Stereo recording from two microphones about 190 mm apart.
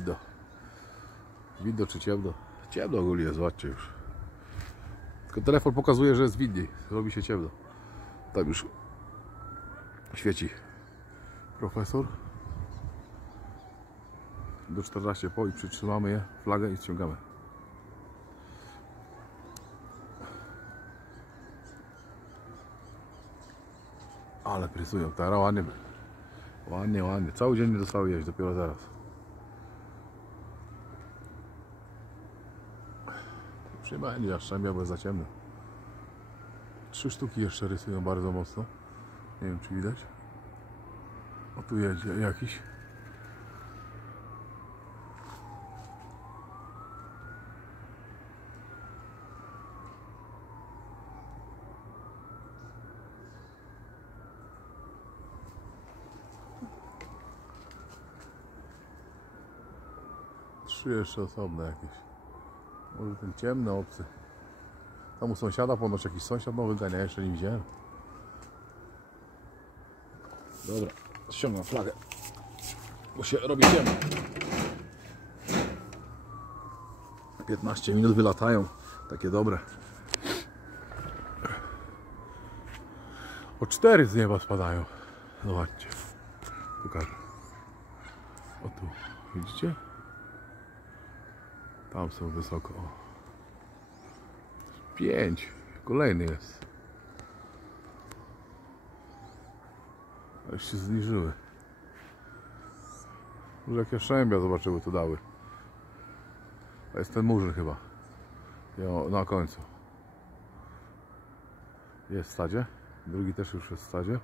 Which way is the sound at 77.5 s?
15° right (ahead or behind).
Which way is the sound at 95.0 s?
15° right (ahead or behind).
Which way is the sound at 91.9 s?
5° left (ahead or behind).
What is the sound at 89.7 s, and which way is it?
Speech, 5° right (ahead or behind).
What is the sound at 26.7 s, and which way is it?
Speech, 15° left (ahead or behind).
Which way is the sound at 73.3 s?
35° right (ahead or behind).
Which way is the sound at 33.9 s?
25° right (ahead or behind).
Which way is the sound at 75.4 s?
60° right (ahead or behind).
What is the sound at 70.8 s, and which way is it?
Speech, 30° right (ahead or behind).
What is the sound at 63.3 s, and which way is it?
Speech, 15° right (ahead or behind).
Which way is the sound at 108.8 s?
15° left (ahead or behind).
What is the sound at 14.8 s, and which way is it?
Speech, 15° left (ahead or behind).